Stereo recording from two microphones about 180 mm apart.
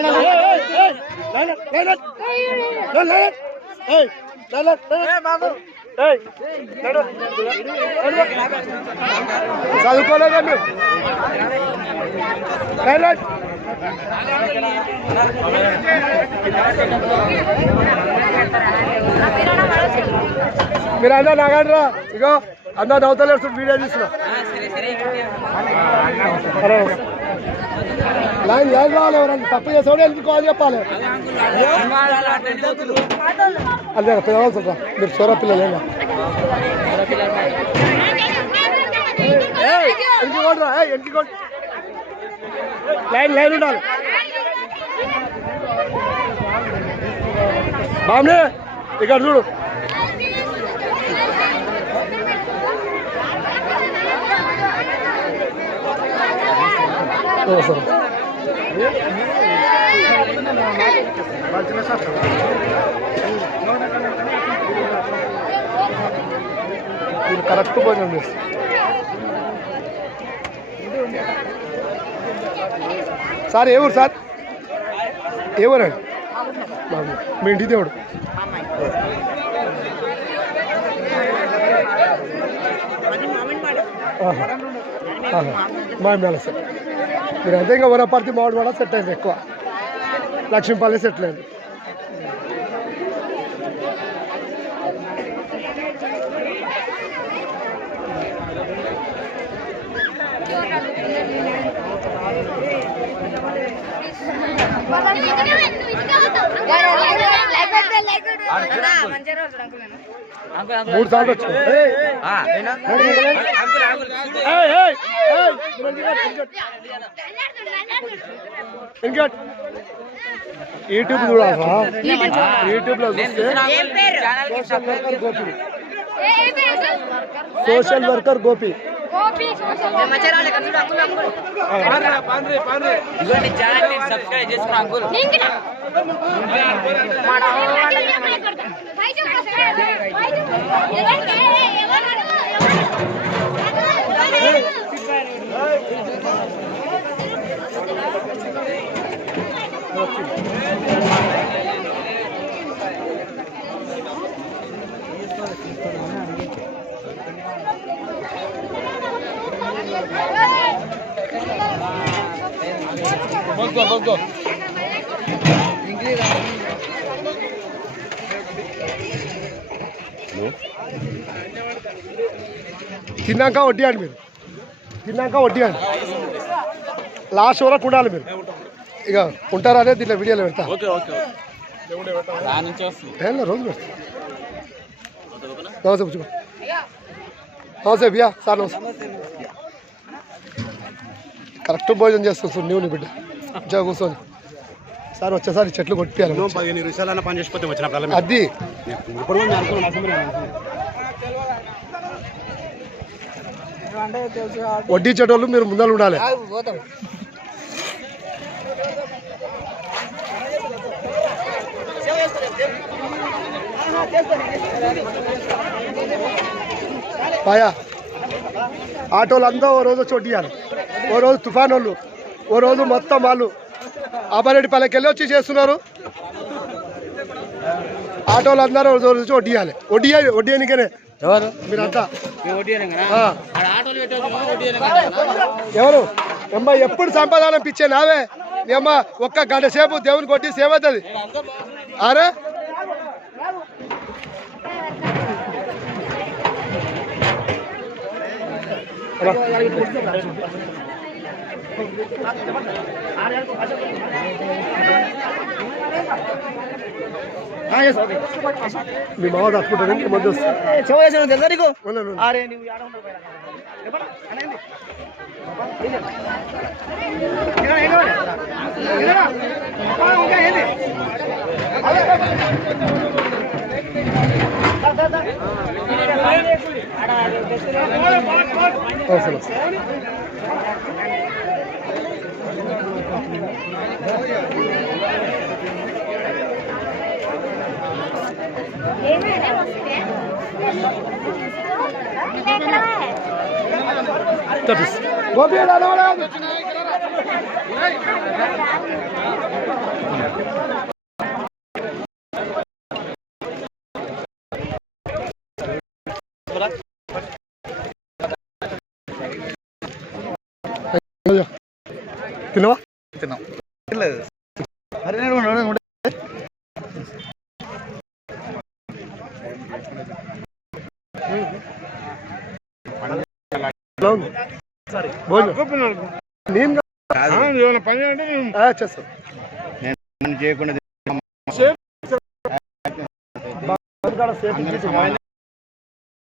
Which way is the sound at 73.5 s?
20° right (ahead or behind).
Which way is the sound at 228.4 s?
Centre (ahead or behind).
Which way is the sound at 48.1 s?
5° left (ahead or behind).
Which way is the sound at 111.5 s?
65° right (ahead or behind).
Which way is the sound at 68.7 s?
45° right (ahead or behind).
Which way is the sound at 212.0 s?
35° right (ahead or behind).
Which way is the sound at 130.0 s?
60° left (ahead or behind).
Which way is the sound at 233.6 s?
40° left (ahead or behind).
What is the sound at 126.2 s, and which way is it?
Speech, 45° right (ahead or behind).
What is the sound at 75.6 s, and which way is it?
A man's voice, 20° right (ahead or behind).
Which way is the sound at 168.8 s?
50° right (ahead or behind).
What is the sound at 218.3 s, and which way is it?
Chatter, 40° right (ahead or behind).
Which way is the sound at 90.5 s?
30° right (ahead or behind).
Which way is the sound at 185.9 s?
5° left (ahead or behind).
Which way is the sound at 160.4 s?
10° left (ahead or behind).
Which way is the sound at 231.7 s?
5° left (ahead or behind).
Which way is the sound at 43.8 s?
55° right (ahead or behind).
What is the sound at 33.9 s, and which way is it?
A man's voice, 15° left (ahead or behind).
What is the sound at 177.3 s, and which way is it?
Speech, centre (ahead or behind).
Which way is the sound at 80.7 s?
65° left (ahead or behind).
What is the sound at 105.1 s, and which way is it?
Chatter, 60° right (ahead or behind).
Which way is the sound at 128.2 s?
20° right (ahead or behind).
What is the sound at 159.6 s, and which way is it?
Speech, centre (ahead or behind).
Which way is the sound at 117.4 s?
35° right (ahead or behind).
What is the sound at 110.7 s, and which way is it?
A man's voice, 50° right (ahead or behind).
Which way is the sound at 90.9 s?
15° right (ahead or behind).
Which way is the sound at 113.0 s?
55° left (ahead or behind).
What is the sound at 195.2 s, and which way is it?
Speech, 15° right (ahead or behind).